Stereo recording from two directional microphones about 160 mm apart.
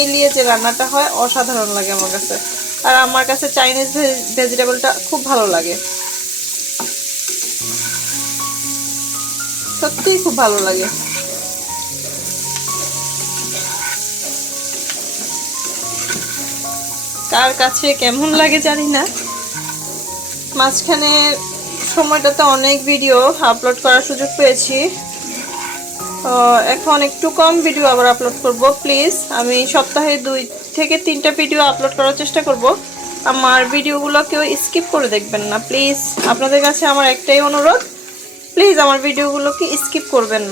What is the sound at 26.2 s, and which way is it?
Speech, 15° right (ahead or behind).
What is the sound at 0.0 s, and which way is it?
Sizzle, 20° right (ahead or behind).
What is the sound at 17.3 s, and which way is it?
Sizzle, 5° right (ahead or behind).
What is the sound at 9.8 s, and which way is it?
Stir, 20° right (ahead or behind).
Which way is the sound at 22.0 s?
20° right (ahead or behind).